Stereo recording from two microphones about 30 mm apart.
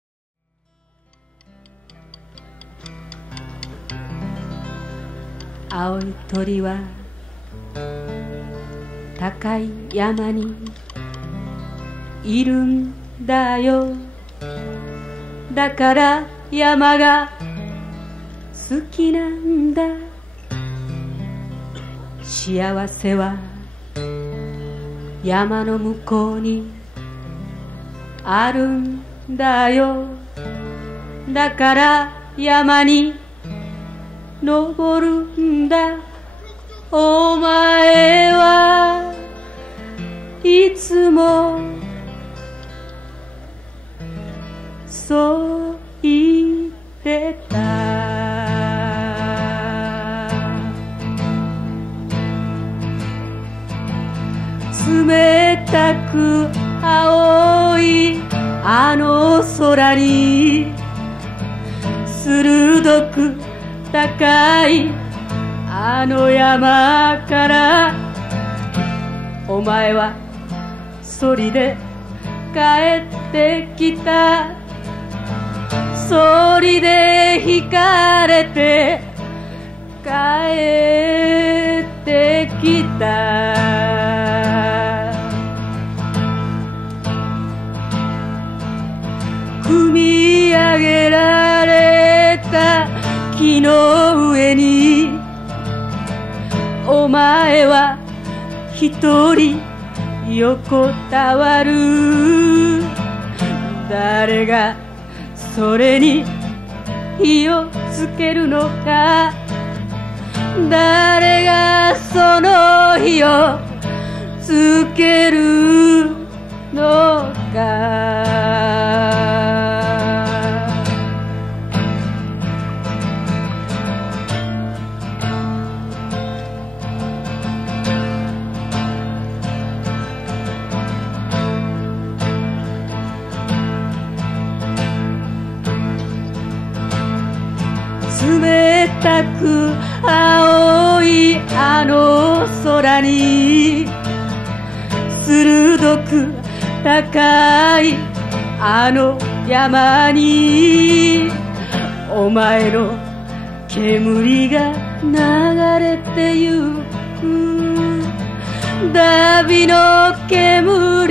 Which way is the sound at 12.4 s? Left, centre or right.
Left.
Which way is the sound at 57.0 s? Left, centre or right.
Left.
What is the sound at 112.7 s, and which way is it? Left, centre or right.
Music, left.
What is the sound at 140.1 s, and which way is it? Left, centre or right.
Music, left.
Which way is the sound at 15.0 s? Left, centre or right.
Left.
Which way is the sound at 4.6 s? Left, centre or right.
Left.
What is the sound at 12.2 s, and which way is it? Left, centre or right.
Music, left.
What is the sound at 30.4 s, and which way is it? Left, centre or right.
Music, left.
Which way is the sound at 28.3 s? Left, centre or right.
Left.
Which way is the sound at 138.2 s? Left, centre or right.
Left.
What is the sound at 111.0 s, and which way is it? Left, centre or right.
Music, left.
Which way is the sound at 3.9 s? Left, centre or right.
Left.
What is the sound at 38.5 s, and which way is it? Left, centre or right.
Music, left.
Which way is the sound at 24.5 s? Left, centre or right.
Left.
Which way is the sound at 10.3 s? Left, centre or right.
Left.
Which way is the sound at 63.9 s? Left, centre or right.
Left.